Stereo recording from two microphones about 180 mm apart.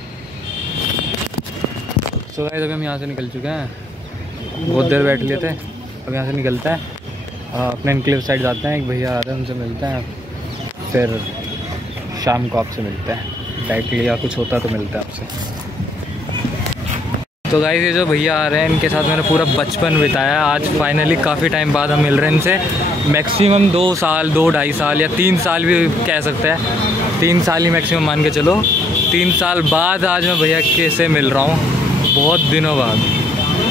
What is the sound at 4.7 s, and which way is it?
Speech, 10° right (ahead or behind).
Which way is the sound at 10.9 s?
10° right (ahead or behind).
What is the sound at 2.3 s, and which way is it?
Speech, 15° right (ahead or behind).